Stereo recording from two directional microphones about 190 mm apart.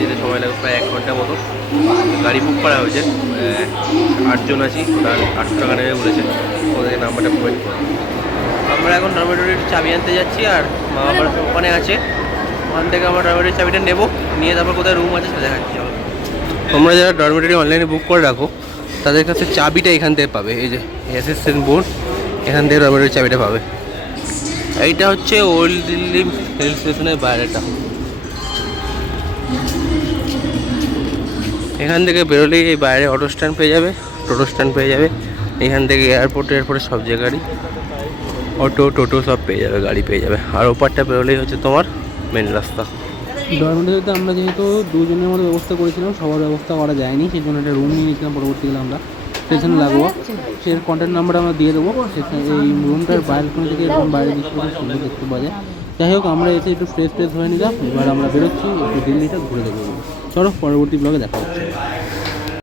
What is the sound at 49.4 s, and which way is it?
Speech, 20° left (ahead or behind).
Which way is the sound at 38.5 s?
15° right (ahead or behind).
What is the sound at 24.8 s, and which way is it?
Speech, 15° right (ahead or behind).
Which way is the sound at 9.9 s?
5° left (ahead or behind).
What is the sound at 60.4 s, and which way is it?
Speech, 25° left (ahead or behind).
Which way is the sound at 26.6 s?
30° right (ahead or behind).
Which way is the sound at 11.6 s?
5° left (ahead or behind).